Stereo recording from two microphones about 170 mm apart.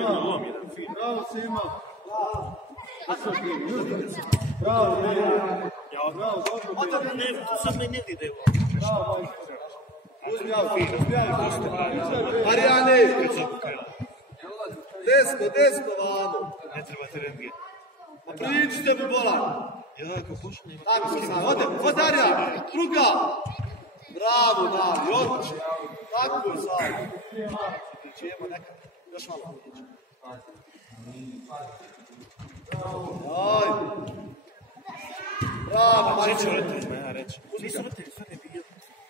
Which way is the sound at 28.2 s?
60° left (ahead or behind).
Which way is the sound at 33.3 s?
65° left (ahead or behind).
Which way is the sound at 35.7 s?
75° left (ahead or behind).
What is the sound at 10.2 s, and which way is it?
A man's voice, 75° left (ahead or behind).